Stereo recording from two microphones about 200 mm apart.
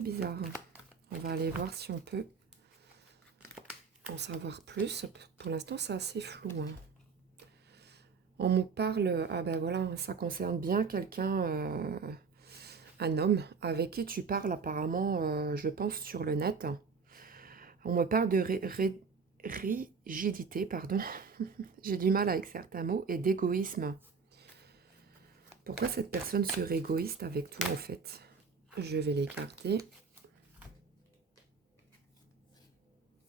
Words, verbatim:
Bizarre. On va aller voir si on peut en savoir plus. Pour l'instant, c'est assez flou. Hein. On me parle, ah ben voilà, ça concerne bien quelqu'un, euh, un homme, avec qui tu parles apparemment, euh, je pense, sur le net. On me parle de ré, ré, rigidité, pardon, j'ai du mal avec certains mots, et d'égoïsme. Pourquoi cette personne serait égoïste avec toi en fait? Je vais l'écarter.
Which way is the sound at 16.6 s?
45° right (ahead or behind).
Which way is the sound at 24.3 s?
55° right (ahead or behind).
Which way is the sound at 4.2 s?
60° right (ahead or behind).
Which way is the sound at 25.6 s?
50° right (ahead or behind).